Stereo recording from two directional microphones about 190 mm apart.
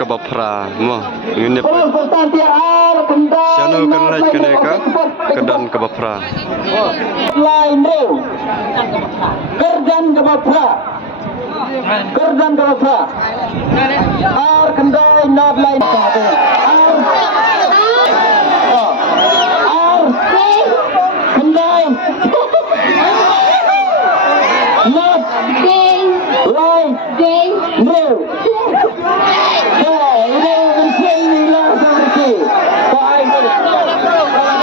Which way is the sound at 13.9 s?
70° left (ahead or behind).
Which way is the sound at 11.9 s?
65° left (ahead or behind).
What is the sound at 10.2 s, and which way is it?
A man's voice, 65° left (ahead or behind).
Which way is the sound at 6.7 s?
65° left (ahead or behind).